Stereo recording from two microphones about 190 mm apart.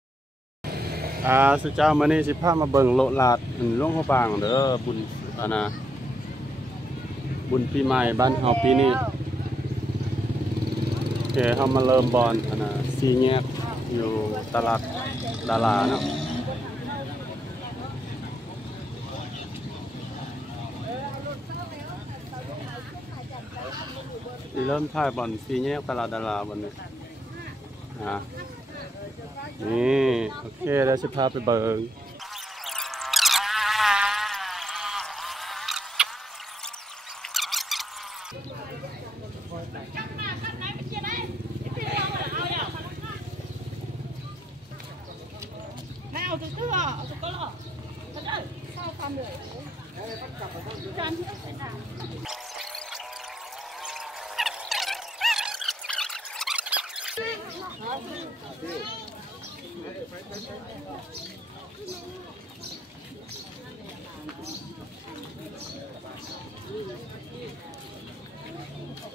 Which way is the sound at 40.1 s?
45° right (ahead or behind).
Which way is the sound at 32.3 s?
Centre (ahead or behind).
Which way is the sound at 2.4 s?
20° right (ahead or behind).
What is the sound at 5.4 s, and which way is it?
Speech, 5° left (ahead or behind).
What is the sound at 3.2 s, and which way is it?
Speech, 15° left (ahead or behind).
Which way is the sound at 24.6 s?
5° left (ahead or behind).